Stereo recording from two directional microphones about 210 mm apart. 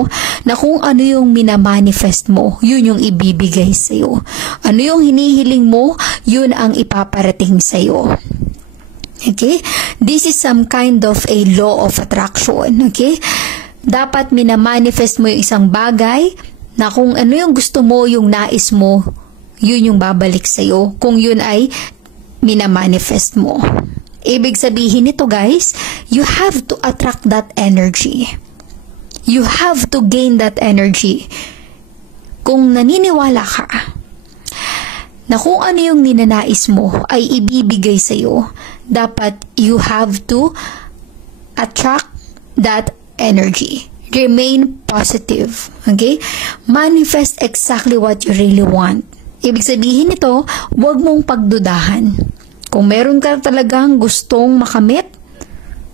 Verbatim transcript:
na kung ano yung minamanifest mo, yun yung ibibigay sa'yo. Ano yung hinihiling mo, yun ang ipaparating sa'yo. Okay? This is some kind of a law of attraction. Okay? Dapat minamanifest mo yung isang bagay na kung ano yung gusto mo, yung nais mo, yun yung babalik sa'yo kung yun ay minamanifest mo. Ibig sabihin nito guys, you have to attract that energy. You have to gain that energy. Kung naniniwala ka na kung ano yung ninanais mo ay ibibigay sa'yo, dapat you have to attract that energy. Remain positive. Okay? Manifest exactly what you really want. Ibig sabihin nito, huwag mong pagdudahan. Kung meron ka talagang gustong makamit,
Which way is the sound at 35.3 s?
50° right (ahead or behind).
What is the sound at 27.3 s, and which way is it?
A woman's voice, 45° right (ahead or behind).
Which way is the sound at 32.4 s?
50° right (ahead or behind).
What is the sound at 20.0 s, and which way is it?
A woman's voice, 45° right (ahead or behind).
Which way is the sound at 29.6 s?
45° right (ahead or behind).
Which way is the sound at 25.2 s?
50° right (ahead or behind).